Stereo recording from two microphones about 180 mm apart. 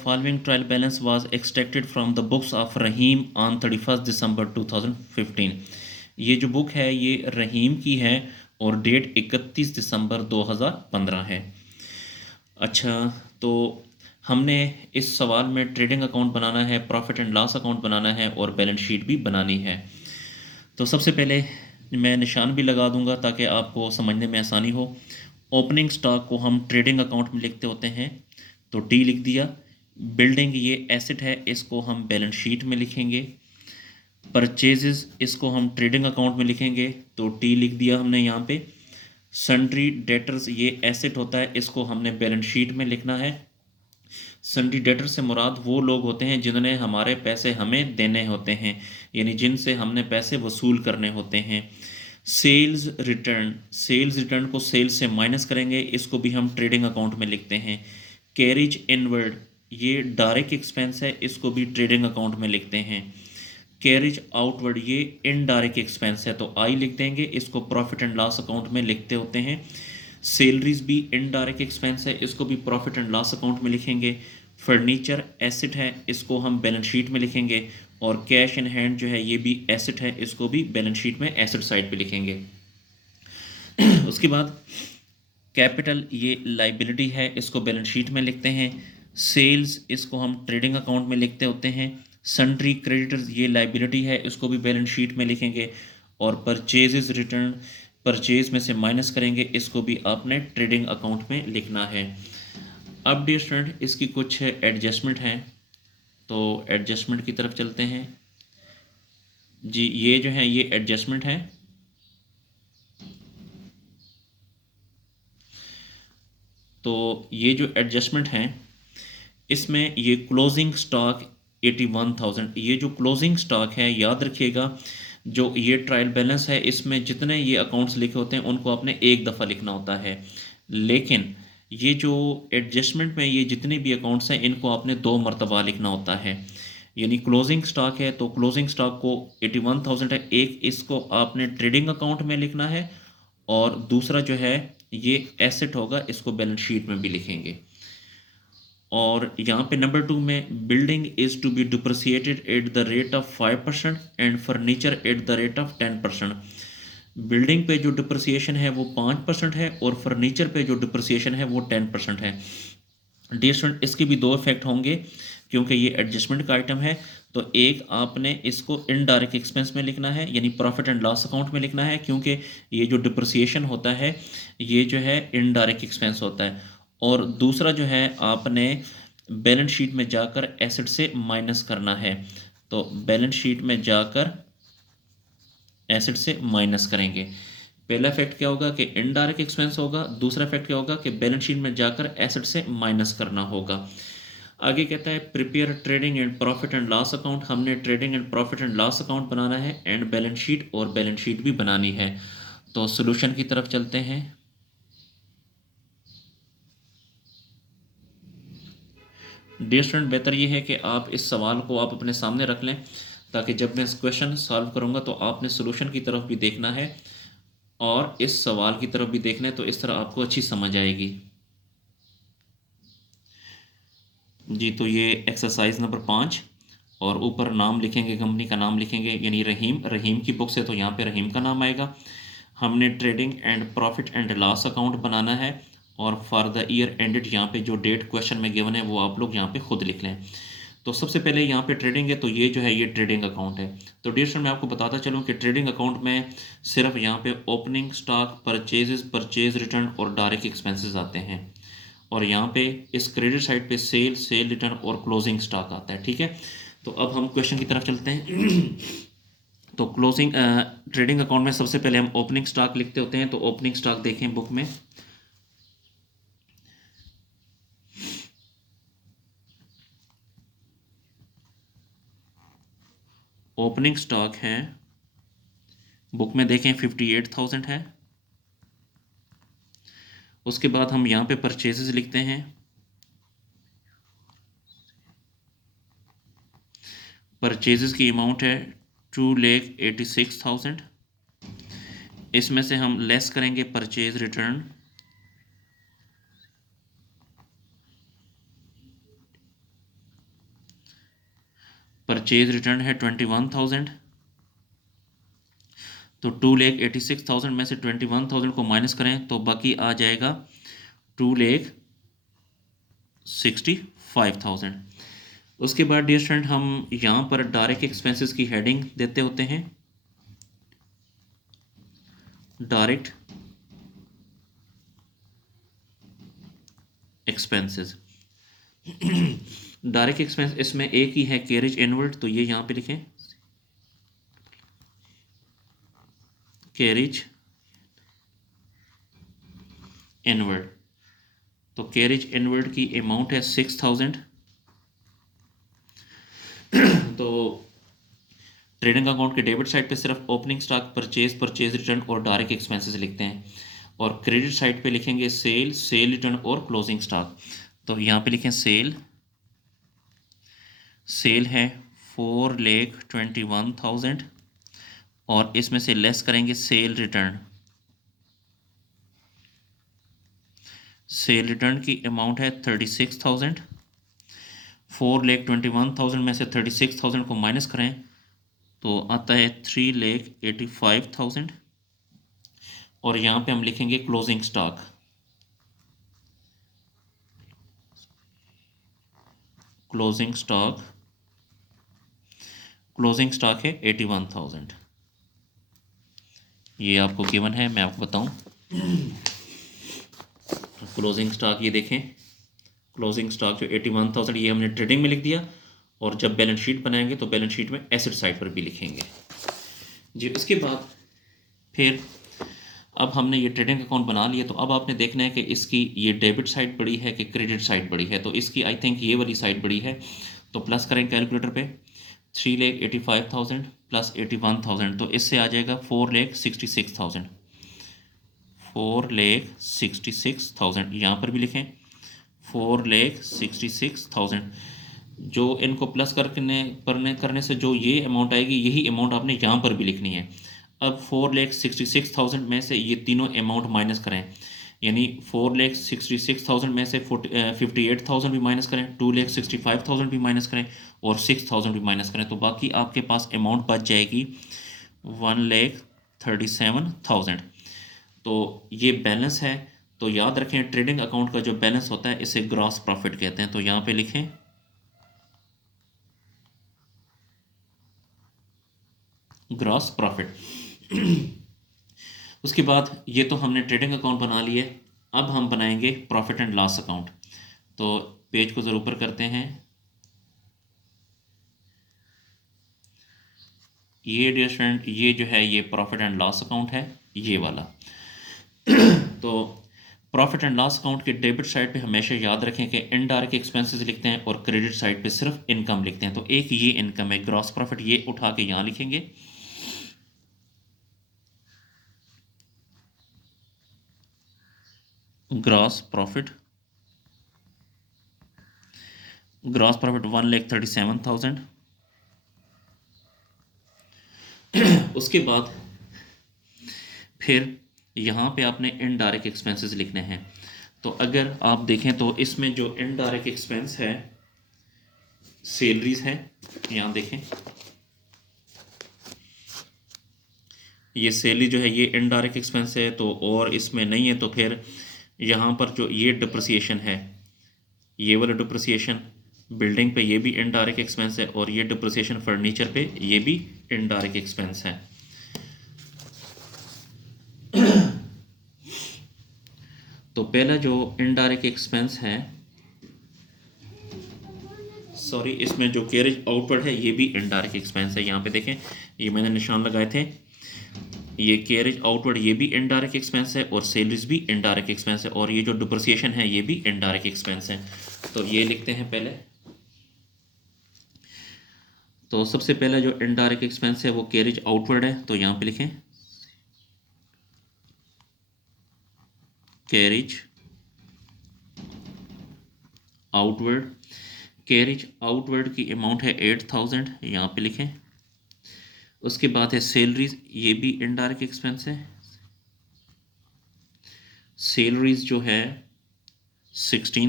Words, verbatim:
Following trial balance was extracted from the books of Rahim on thirty-first December two thousand fifteen. ये जो book है ये रहीम की है और डेट इकतीस दिसंबर दो हज़ार पंद्रह है। अच्छा, तो हमने इस सवाल में ट्रेडिंग अकाउंट बनाना है, प्रॉफिट एंड लॉस अकाउंट बनाना है और बैलेंस शीट भी बनानी है। तो सबसे पहले मैं निशान भी लगा दूंगा ताकि आपको समझने में आसानी हो। ओपनिंग स्टॉक को हम ट्रेडिंग अकाउंट में लिखते होते हैं, तो टी लिख दिया। बिल्डिंग ये एसेट है, इसको हम बैलेंस शीट में लिखेंगे। परचेजेस इसको हम ट्रेडिंग अकाउंट में लिखेंगे, तो टी लिख दिया हमने यहाँ पे। सन्ड्री डेटर्स ये एसेट होता है, इसको हमने बैलेंस शीट में लिखना है। सन्ड्री डेटर से मुराद वो लोग होते हैं जिन्होंने हमारे पैसे हमें देने होते हैं, यानी जिनसे हमने पैसे वसूल करने होते हैं। सेल्स रिटर्न, सेल्स रिटर्न को सेल्स से माइनस करेंगे, इसको भी हम ट्रेडिंग अकाउंट में लिखते हैं। कैरिज इनवर्ड ये डायरेक्ट एक्सपेंस है, इसको भी ट्रेडिंग अकाउंट में लिखते हैं। कैरिज आउटवर्ड ये इनडायरेक्ट एक्सपेंस है, तो आई लिख देंगे, इसको प्रॉफिट एंड लॉस अकाउंट में लिखते होते हैं। सैलरीज भी इनडायरेक्ट एक्सपेंस है, इसको भी प्रॉफिट एंड लॉस अकाउंट में लिखेंगे। फर्नीचर एसेट है, इसको हम बैलेंस शीट में लिखेंगे। और कैश इन हैंड जो है ये भी एसेट है, इसको भी बैलेंस शीट में एसेट साइड पे लिखेंगे। उसके बाद कैपिटल ये लाइबिलिटी है, इसको बैलेंस शीट में लिखते हैं। सेल्स इसको हम ट्रेडिंग अकाउंट में लिखते होते हैं। सन्ड्री क्रेडिटर्स ये लाइबिलिटी है, इसको भी बैलेंस शीट में लिखेंगे। और परचेजेस रिटर्न परचेज में से माइनस करेंगे, इसको भी आपने ट्रेडिंग अकाउंट में लिखना है। अब डियर स्टूडेंट इसकी कुछ एडजस्टमेंट हैं, तो एडजस्टमेंट की तरफ चलते हैं जी। ये जो है ये एडजस्टमेंट है। तो ये जो एडजस्टमेंट हैं इसमें ये क्लोजिंग स्टॉक इक्यासी हज़ार, ये जो क्लोजिंग स्टॉक है याद रखिएगा, जो ये ट्रायल बैलेंस है इसमें जितने ये अकाउंट्स लिखे होते हैं उनको आपने एक दफ़ा लिखना होता है। लेकिन ये जो एडजस्टमेंट में ये जितने भी अकाउंट्स हैं इनको आपने दो मरतबा लिखना होता है। यानी क्लोजिंग स्टॉक है तो क्लोजिंग स्टॉक को इक्यासी हज़ार है, एक इसको आपने ट्रेडिंग अकाउंट में लिखना है और दूसरा जो है ये एसेट होगा, इसको बैलेंस शीट में भी लिखेंगे। और यहाँ पे नंबर टू में building is to be depreciated at the rate of five percent and furniture at the rate of ten percent. Building पे जो डिप्रिसिएशन है वो पाँच परसेंट है और फर्नीचर पे जो डिप्रिसिएशन है वो टेन परसेंट है। डियर स्टूडेंट, इसके भी दो इफेक्ट होंगे क्योंकि ये एडजस्टमेंट का आइटम है। तो एक आपने इसको इनडायरेक्ट एक्सपेंस में लिखना है, यानी प्रॉफिट एंड लॉस अकाउंट में लिखना है, क्योंकि ये जो डिप्रिसिएशन होता है ये जो है इनडायरेक्ट एक्सपेंस होता है। और दूसरा जो है आपने बैलेंस शीट में जाकर एसेट से माइनस करना है। तो बैलेंस शीट में जाकर एसेट से माइनस करेंगे। पहला इफेक्ट क्या होगा कि इनडायरेक्ट एक्सपेंस होगा, दूसरा इफेक्ट क्या होगा कि बैलेंस शीट में जाकर एसेट से माइनस करना होगा। आगे कहता है prepare trading and profit and loss account. हमने trading and profit and loss account बनाना है एंड बैलेंस शीट और बैलेंस शीट भी बनानी है। तो सॉल्यूशन की तरफ चलते हैं। डियर स्टूडेंट, बेहतर ये है कि आप इस सवाल को आप अपने सामने रख लें ताकि जब मैं इस क्वेश्चन सॉल्व करूँगा तो आपने सॉल्यूशन की तरफ भी देखना है और इस सवाल की तरफ भी देखना है, तो इस तरह आपको अच्छी समझ आएगी। जी, तो ये एक्सरसाइज नंबर पाँच, और ऊपर नाम लिखेंगे, कंपनी का नाम लिखेंगे, यानी रहीम रहीम की बुक से, तो यहाँ पे रहीम का नाम आएगा। हमने trading and profit and loss account बनाना है और फॉर द ईयर एंडेड यहाँ पे जो डेट क्वेश्चन में गिवन है वो आप लोग यहाँ पे खुद लिख लें। तो सबसे पहले यहाँ पे ट्रेडिंग है, तो ये जो है ये ट्रेडिंग अकाउंट है। तो डियर स्टूडेंट, मैं आपको बताता चलूँ कि ट्रेडिंग अकाउंट में सिर्फ यहाँ पे opening stock, purchases, purchase return और डायरेक्ट एक्सपेंसेस आते हैं, और यहाँ पे इस क्रेडिट साइड पे सेल, सेल रिटर्न और क्लोजिंग स्टॉक आता है। ठीक है, तो अब हम क्वेश्चन की तरफ चलते हैं। तो क्लोजिंग ट्रेडिंग अकाउंट में सबसे पहले हम ओपनिंग स्टॉक लिखते होते हैं। तो ओपनिंग स्टॉक देखें बुक में, ओपनिंग स्टॉक है बुक में देखें फिफ्टी एट थाउजेंड है। उसके बाद हम यहाँ पे परचेजेस लिखते हैं, परचेजेस की अमाउंट है टू लेख एटी सिक्स थाउजेंड। इसमें से हम लेस करेंगे परचेज रिटर्न, परचेज रिटर्न है ट्वेंटी वन थाउजेंड, तो टू लेख एटी सिक्स थाउजेंड में से ट्वेंटी वन थाउजेंड को माइनस करें तो बाकी आ जाएगा टू लेख सिक्सटी फाइव थाउजेंड। उसके बाद डियर स्टूडेंट हम यहाँ पर डायरेक्ट एक्सपेंसेस की हेडिंग देते होते हैं, डायरेक्ट एक्सपेंसेस। डायरेक्ट एक्सपेंस इसमें एक ही है कैरेज इनवर्ड, तो ये यहाँ पे लिखें कैरेज इनवर्ड। तो कैरेज इनवर्ड की अमाउंट है सिक्स थाउजेंड। तो ट्रेडिंग अकाउंट के डेबिट साइड पे सिर्फ opening stock, purchase, purchase return और डायरेक्ट एक्सपेंसेस लिखते हैं, और क्रेडिट साइड पे लिखेंगे सेल, सेल रिटर्न और क्लोजिंग स्टॉक। तो यहाँ पे लिखें सेल, सेल है फोर लेख ट्वेंटी वन थाउजेंड और इसमें से लेस करेंगे सेल रिटर्न। सेल रिटर्न की अमाउंट है थर्टी सिक्स थाउजेंड। फोर लेख ट्वेंटी वन थाउजेंड में से थर्टी सिक्स थाउजेंड को माइनस करें तो आता है थ्री लेख एटी फाइव थाउजेंड, और यहाँ पे हम लिखेंगे closing stock. Closing stock closing stock है एटी वन थाउजेंड। ये आपको गिवन है, मैं आपको बताऊं क्लोजिंग स्टॉक। ये देखें क्लोजिंग स्टॉक जो एटी वन थाउजेंड, ये हमने ट्रेडिंग में लिख दिया, और जब बैलेंस शीट बनाएंगे तो बैलेंस शीट में एसेट साइड पर भी लिखेंगे जी। उसके बाद फिर अब हमने ये ट्रेडिंग अकाउंट बना लिया, तो अब आपने देखना है कि इसकी ये डेबिट साइड बड़ी है कि क्रेडिट साइड बड़ी है। तो इसकी आई थिंक ये वाली साइड बड़ी है, तो प्लस करें कैलकुलेटर पे, थ्री लेख eighty five thousand plus eighty one thousand, तो इससे आ जाएगा फोर लेख सिक्सटी सिक्स थाउजेंड। फोर लेख सिक्सटी सिक्स थाउजेंड यहाँ पर भी लिखें फोर लेख सिक्सटी सिक्स थाउजेंड। जो इनको प्लस करने करने करने से जो ये अमाउंट आएगी, यही अमाउंट आपने यहाँ पर भी लिखनी है। अब फोर लेख सिक्सटी सिक्स थाउजेंड में से ये तीनों अमाउंट माइनस करें, यानी फोर लेख सिक्सटी सिक्स थाउजेंड में से फिफ्टी एट थाउजेंड भी माइनस करें, टू लेख सिक्सटी फाइव थाउजेंड भी माइनस करें और सिक्स थाउजेंड भी माइनस करें, तो बाकी आपके पास अमाउंट बच जाएगी वन लेख थर्टी सेवन थाउजेंड। तो ये बैलेंस है। तो याद रखें ट्रेडिंग अकाउंट का जो बैलेंस होता है इसे ग्रॉस प्रॉफिट कहते हैं। तो यहाँ पे लिखें ग्रॉस प्रॉफिट। उसके बाद ये तो हमने ट्रेडिंग अकाउंट बना लिए, अब हम बनाएंगे प्रॉफिट एंड लॉस अकाउंट। तो पेज को ज़रूर ऊपर करते हैं। ये डियर स्टूडेंट, ये जो है ये प्रॉफिट एंड लॉस अकाउंट है, ये वाला। तो प्रॉफिट एंड लॉस अकाउंट के डेबिट साइड पे हमेशा याद रखें कि इनडायरेक्ट एक्सपेंसेस लिखते हैं और क्रेडिट साइड पे सिर्फ इनकम लिखते हैं। तो एक ये इनकम है ग्रॉस प्रॉफिट, ये उठा के यहाँ लिखेंगे। Gross profit gross profit one लेख थर्टी सेवन थाउजेंड। उसके बाद फिर यहाँ पे आपने इनडायरेक्ट एक्सपेंसेस लिखने हैं। तो अगर आप देखें तो इसमें जो इनडायरेक्ट एक्सपेंस है सैलरीज है, यहाँ देखें ये सैलरी जो है ये इनडायरेक्ट एक्सपेंस है, तो और इसमें नहीं है। तो फिर यहाँ पर जो ये डिप्रिसिएशन है, ये वाला डिप्रिसिएशन बिल्डिंग पे, ये भी इनडायरेक्ट एक्सपेंस है, और ये डिप्रिसिएशन फर्नीचर पे, ये भी इनडायरेक्ट एक्सपेंस है। तो पहला जो इनडायरेक्ट एक्सपेंस है, सॉरी इसमें जो कैरेज आउटवर्ड है ये भी इनडायरेक्ट एक्सपेंस है। यहाँ पे देखें ये मैंने निशान लगाए थे, ये कैरेज आउटवर्ड ये भी इनडायरेक्ट एक्सपेंस है और सैलरीज भी इनडायरेक्ट एक्सपेंस है, और ये जो डिप्रिसिएशन है ये भी इनडायरेक्ट एक्सपेंस है। तो ये लिखते हैं पहले। तो सबसे पहला जो इनडायरेक्ट एक्सपेंस है वो कैरेज आउटवर्ड है, तो यहाँ पे लिखें कैरेज आउटवर्ड। कैरेज आउटवर्ड की अमाउंट है एट थाउजेंड, यहाँ पे लिखें। उसके बाद है सैलरीज, ये भी इनडायरेक्ट एक्सपेंस है। सैलरीज जो है सिक्सटीन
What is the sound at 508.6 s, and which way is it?
Speech, 50° left (ahead or behind).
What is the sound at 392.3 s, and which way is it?
Speech, 45° left (ahead or behind).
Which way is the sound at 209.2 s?
30° left (ahead or behind).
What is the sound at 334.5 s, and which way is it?
Whispering, 65° left (ahead or behind).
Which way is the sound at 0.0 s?
45° left (ahead or behind).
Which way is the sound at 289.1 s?
55° left (ahead or behind).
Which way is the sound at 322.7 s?
60° left (ahead or behind).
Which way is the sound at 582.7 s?
60° left (ahead or behind).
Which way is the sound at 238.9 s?
35° left (ahead or behind).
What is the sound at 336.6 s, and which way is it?
Speech, 60° left (ahead or behind).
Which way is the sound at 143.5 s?
35° left (ahead or behind).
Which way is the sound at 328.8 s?
45° left (ahead or behind).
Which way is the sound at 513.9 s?
50° left (ahead or behind).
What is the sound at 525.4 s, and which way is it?
Speech, 45° left (ahead or behind).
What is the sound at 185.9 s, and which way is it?
Speech, 35° left (ahead or behind).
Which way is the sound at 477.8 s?
40° left (ahead or behind).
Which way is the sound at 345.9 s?
55° left (ahead or behind).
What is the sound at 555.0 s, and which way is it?
Speech, 40° left (ahead or behind).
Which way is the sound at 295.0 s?
55° left (ahead or behind).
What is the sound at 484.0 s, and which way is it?
Speech, 40° left (ahead or behind).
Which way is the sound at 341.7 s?
45° left (ahead or behind).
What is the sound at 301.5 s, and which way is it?
Speech, 55° left (ahead or behind).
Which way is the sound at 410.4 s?
45° left (ahead or behind).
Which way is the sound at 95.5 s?
40° left (ahead or behind).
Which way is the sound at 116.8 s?
35° left (ahead or behind).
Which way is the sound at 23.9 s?
40° left (ahead or behind).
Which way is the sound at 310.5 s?
55° left (ahead or behind).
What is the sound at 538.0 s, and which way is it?
Speech, 45° left (ahead or behind).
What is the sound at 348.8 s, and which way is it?
Speech, 35° left (ahead or behind).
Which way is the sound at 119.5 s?
40° left (ahead or behind).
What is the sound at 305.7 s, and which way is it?
Speech, 55° left (ahead or behind).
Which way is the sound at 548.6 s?
40° left (ahead or behind).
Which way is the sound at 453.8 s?
40° left (ahead or behind).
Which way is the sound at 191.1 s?
35° left (ahead or behind).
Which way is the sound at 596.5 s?
55° left (ahead or behind).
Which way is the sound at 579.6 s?
60° left (ahead or behind).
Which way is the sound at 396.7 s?
45° left (ahead or behind).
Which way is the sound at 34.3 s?
50° left (ahead or behind).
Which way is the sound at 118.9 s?
40° left (ahead or behind).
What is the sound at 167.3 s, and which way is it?
Speech, 40° left (ahead or behind).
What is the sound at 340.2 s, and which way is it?
Speech, 50° left (ahead or behind).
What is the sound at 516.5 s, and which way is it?
Speech, 55° left (ahead or behind).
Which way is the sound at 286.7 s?
55° left (ahead or behind).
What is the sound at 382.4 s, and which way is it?
Speech, 35° left (ahead or behind).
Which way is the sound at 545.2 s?
45° left (ahead or behind).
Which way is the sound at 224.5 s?
35° left (ahead or behind).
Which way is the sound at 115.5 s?
35° left (ahead or behind).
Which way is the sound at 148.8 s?
40° left (ahead or behind).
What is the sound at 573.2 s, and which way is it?
Speech, 60° left (ahead or behind).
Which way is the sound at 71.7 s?
35° left (ahead or behind).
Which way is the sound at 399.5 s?
45° left (ahead or behind).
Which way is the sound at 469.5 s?
40° left (ahead or behind).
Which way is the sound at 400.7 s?
40° left (ahead or behind).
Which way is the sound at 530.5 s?
45° left (ahead or behind).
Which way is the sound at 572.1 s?
55° left (ahead or behind).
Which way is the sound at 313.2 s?
55° left (ahead or behind).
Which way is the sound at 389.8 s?
45° left (ahead or behind).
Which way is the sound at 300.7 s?
55° left (ahead or behind).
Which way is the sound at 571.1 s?
55° left (ahead or behind).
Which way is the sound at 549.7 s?
60° left (ahead or behind).